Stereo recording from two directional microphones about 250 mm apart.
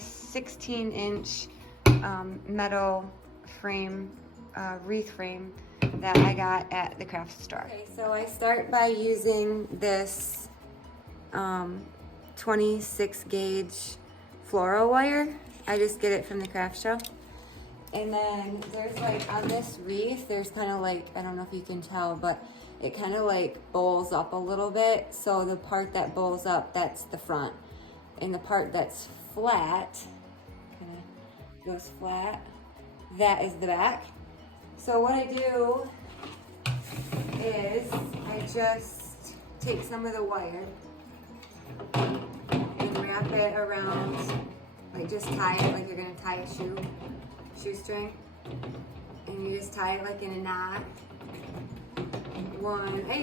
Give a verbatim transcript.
sixteen inch um, metal frame, uh, wreath frame that I got at the craft store. Okay, so I start by using this um, twenty-six gauge floral wire. I just get it from the craft show. And then there's like on this wreath, there's kind of like, I don't know if you can tell, but it kind of like bowls up a little bit. So the part that bowls up, that's the front. And the part that's flat, kind of goes flat, that is the back. So what I do is I just take some of the wire and wrap it around, like just tie it like you're gonna tie a shoe. shoestring, and you just tie it like in a knot. One,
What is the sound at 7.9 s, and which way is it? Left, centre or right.
A woman's voice, centre.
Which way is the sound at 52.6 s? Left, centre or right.
Centre.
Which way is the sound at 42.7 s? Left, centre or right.
Centre.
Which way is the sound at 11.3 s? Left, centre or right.
Centre.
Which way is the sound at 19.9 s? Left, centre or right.
Centre.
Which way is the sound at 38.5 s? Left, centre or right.
Centre.